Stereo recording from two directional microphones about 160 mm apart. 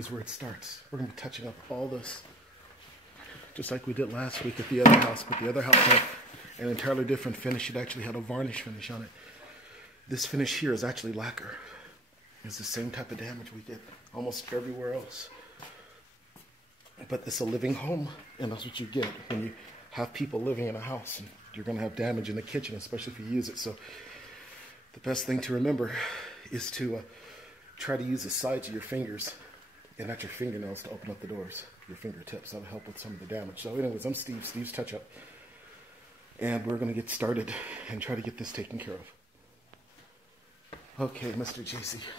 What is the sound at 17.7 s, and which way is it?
Speech, 10° left (ahead or behind).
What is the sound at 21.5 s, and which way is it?
Speech, 5° right (ahead or behind).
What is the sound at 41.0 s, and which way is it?
Speech, 5° left (ahead or behind).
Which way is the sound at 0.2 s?
5° right (ahead or behind).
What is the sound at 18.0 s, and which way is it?
Speech, 30° left (ahead or behind).